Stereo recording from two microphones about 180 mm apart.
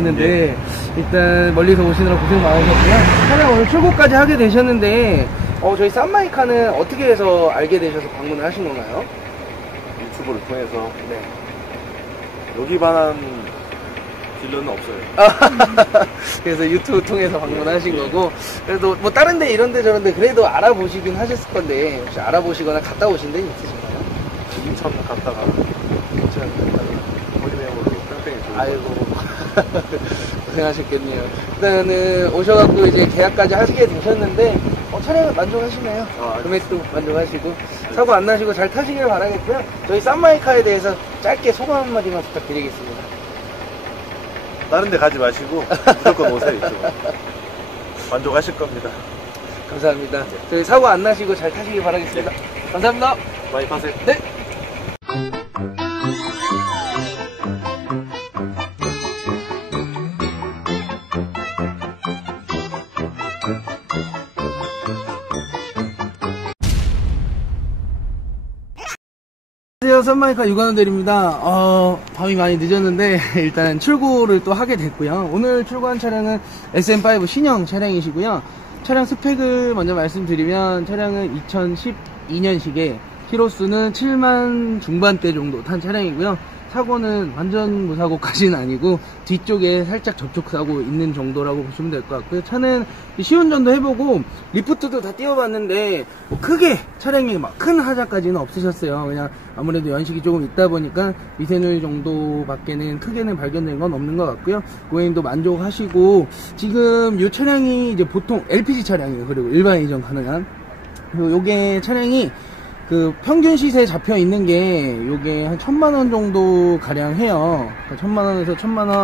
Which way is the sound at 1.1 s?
10° right (ahead or behind).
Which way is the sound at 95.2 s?
15° left (ahead or behind).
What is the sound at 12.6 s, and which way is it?
Speech, 15° left (ahead or behind).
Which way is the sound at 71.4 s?
20° left (ahead or behind).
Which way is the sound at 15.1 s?
15° right (ahead or behind).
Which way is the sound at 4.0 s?
10° right (ahead or behind).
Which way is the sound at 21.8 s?
10° right (ahead or behind).